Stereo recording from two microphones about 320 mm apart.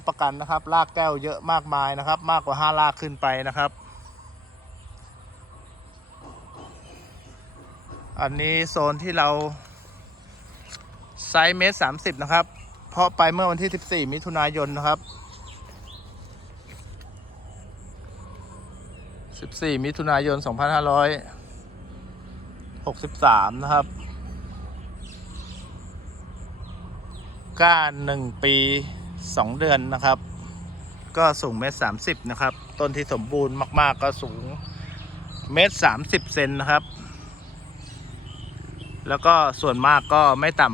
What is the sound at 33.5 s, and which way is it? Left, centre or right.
Speech, centre.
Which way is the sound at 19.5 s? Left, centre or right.
Centre.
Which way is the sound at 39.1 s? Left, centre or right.
Centre.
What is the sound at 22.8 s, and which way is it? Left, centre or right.
Speech, centre.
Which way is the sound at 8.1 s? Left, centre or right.
Centre.